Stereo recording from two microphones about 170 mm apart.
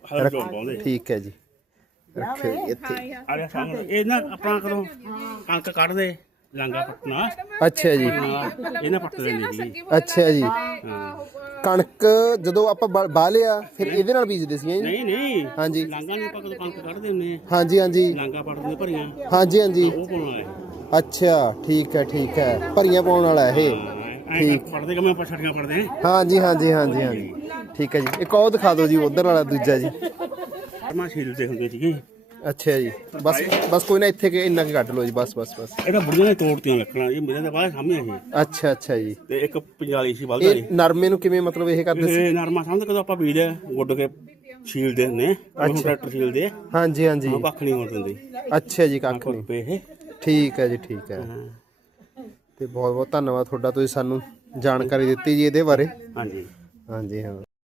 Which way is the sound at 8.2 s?
35° left (ahead or behind).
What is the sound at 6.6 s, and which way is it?
Speech, 55° left (ahead or behind).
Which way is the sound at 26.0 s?
20° left (ahead or behind).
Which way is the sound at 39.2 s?
45° left (ahead or behind).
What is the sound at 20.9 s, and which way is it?
Speech, 25° left (ahead or behind).